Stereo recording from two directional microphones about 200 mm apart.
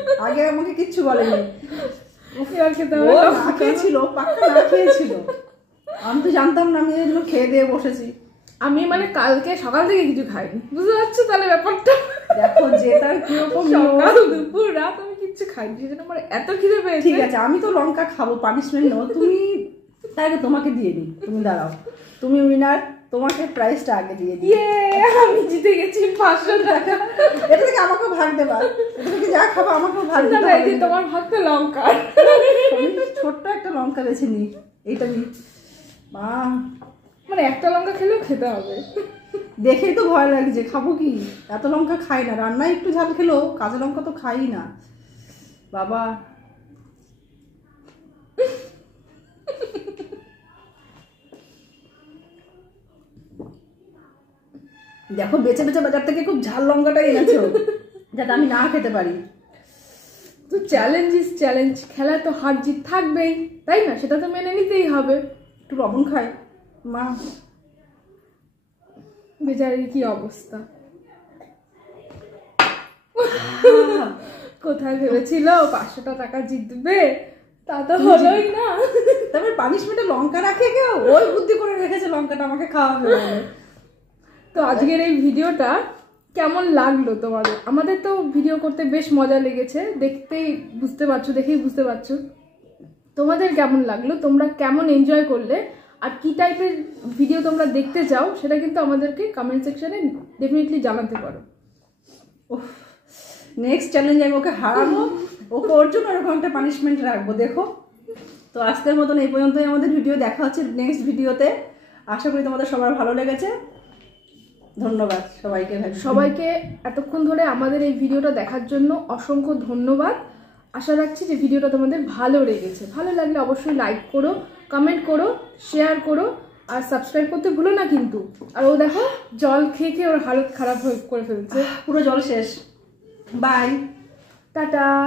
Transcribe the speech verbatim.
আগে আমাকে কিচ্ছু বলেনি, খেয়েছিল পাক্কা না খেয়েছিল, আমি তো জানতাম না, আমি এগুলো খেয়ে দিয়ে বসেছি। আমি মানে কালকে সকাল থেকে কিছু খাইনি, বুঝতে পারছো তাহলে ব্যাপারটা। দেখো যে তার কিরকম সকাল দুপুর রাত আমি কিচ্ছু খাইনি, সেজন্য আমার এত খিদে পেয়েছে। ঠিক আছে আমি তো লঙ্কা খাবো, পানিশমেন্ট নেবো, তুমি তাই তো তোমাকে দিয়ে দিই, তুমি দাঁড়াও, তুমি উইনার, তোমাকে প্রাইসটা আগে দিয়ে দিই। আমি জিতে গেছি পাঁচশো টাকা, এটা থেকে আমাকেও ভাগ দেবা, এটা থেকে যা খাবো আমাকেও ভাগ দেবা। তোমার ভাগ তো লঙ্কা, ছোট্ট একটা লঙ্কা বেছে নি, এইটা নি মা, মানে একটা লঙ্কা খেলেও খেতে হবে, দেখেই তো ভয় লাগছে, খাবো কি, এত লঙ্কা খাই না, রান্নায় একটু ঝাল খেলেও কাঁচা লঙ্কা তো খাই না বাবা। দেখো বেছে বেছে বাজার থেকে খুব ঝাল লঙ্কাটাই এনেছো যাতে আমি না খেতে পারি। তো চ্যালেঞ্জ ইজ চ্যালেঞ্জ, খেলায় তো হার জিত থাকবেই, তাই না, সেটা তো মেনে নিতেই হবে। একটু লবণ খাই মা, বেচারির কি অবস্থা, কোথায় ভেবেছিল পাঁচশোটা টাকা জিতবে, তা তো হলোই না। তারপরে পানিশমেন্টে লঙ্কা রাখে কেউ, ওই বুদ্ধি করে রেখেছে লঙ্কাটা আমাকে খাওয়াবে। তো আজকের এই ভিডিওটা কেমন লাগলো তোমাদের? আমাদের তো ভিডিও করতে বেশ মজা লেগেছে, দেখতেই বুঝতে পারছো, দেখেই বুঝতে পারছো। তোমাদের কেমন লাগলো, তোমরা কেমন এনজয় করলে, আর কি টাইপের ভিডিও তোমরা দেখতে চাও সেটা কিন্তু আমাদেরকে কমেন্ট সেকশনে ডেফিনেটলি জানাতে পারো। নেক্সট চ্যালেঞ্জ আমি ওকে হারাবো, ওকে ওর জন্য ওরকম একটা পানিশমেন্ট রাখবো, দেখো। তো আজকের মতন এই পর্যন্তই আমাদের ভিডিও, দেখা হচ্ছে নেক্সট ভিডিওতে। আশা করি তোমাদের সবার ভালো লেগেছে, ধন্যবাদ সবাইকে। সবাইকে এতক্ষণ ধরে আমাদের এই ভিডিওটা দেখার জন্য অসংখ্য ধন্যবাদ। আশা রাখছি যে ভিডিওটা তোমাদের ভালো লেগেছে, ভালো লাগলে অবশ্যই লাইক করো, কমেন্ট করো, শেয়ার করো, আর সাবস্ক্রাইব করতে ভুলো না কিন্তু। আর ও দেখো জল খেয়ে খেয়ে ওর হালত খারাপ করে ফেলছে, পুরো জল শেষ। By, tata.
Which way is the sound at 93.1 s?
10° right (ahead or behind).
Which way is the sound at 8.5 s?
10° right (ahead or behind).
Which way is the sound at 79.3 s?
15° left (ahead or behind).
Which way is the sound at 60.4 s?
10° right (ahead or behind).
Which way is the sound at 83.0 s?
10° right (ahead or behind).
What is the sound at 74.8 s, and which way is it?
Speech, 10° right (ahead or behind).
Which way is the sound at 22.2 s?
15° left (ahead or behind).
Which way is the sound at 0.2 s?
15° left (ahead or behind).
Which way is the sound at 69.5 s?
10° right (ahead or behind).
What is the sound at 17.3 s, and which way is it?
A woman's voice, 20° left (ahead or behind).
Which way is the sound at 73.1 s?
10° right (ahead or behind).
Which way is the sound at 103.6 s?
15° left (ahead or behind).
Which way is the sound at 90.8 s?
10° right (ahead or behind).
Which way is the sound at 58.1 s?
20° left (ahead or behind).